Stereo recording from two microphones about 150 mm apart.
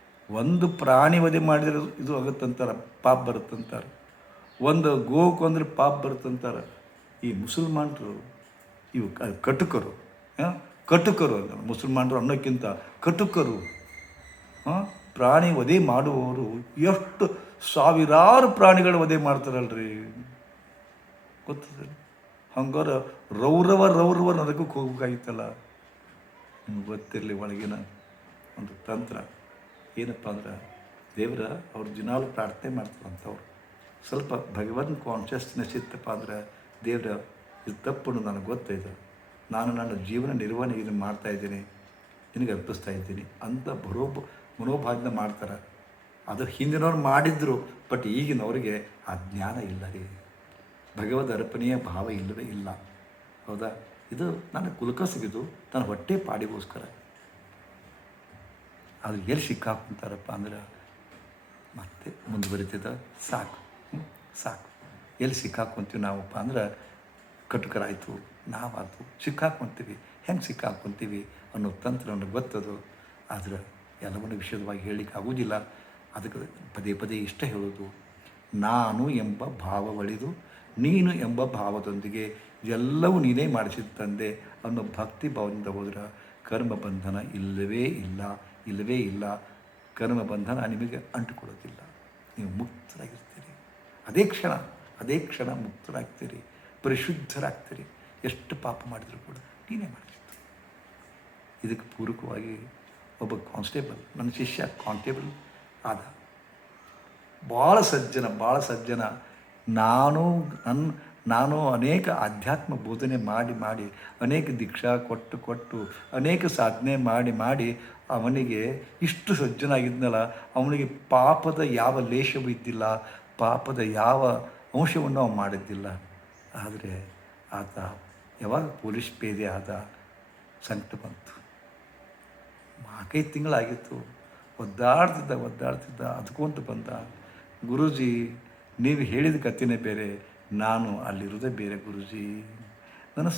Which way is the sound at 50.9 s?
10° left (ahead or behind).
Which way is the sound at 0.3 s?
10° left (ahead or behind).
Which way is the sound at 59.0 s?
10° left (ahead or behind).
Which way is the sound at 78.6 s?
10° left (ahead or behind).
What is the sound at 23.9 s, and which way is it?
Speech, 15° left (ahead or behind).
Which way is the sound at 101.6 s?
10° left (ahead or behind).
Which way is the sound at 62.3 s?
5° left (ahead or behind).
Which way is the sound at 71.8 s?
10° left (ahead or behind).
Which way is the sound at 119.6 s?
10° left (ahead or behind).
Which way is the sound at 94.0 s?
10° left (ahead or behind).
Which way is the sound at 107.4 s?
10° left (ahead or behind).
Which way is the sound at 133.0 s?
10° left (ahead or behind).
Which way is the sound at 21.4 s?
10° left (ahead or behind).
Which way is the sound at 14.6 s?
10° left (ahead or behind).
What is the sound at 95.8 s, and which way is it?
A man's voice, 10° left (ahead or behind).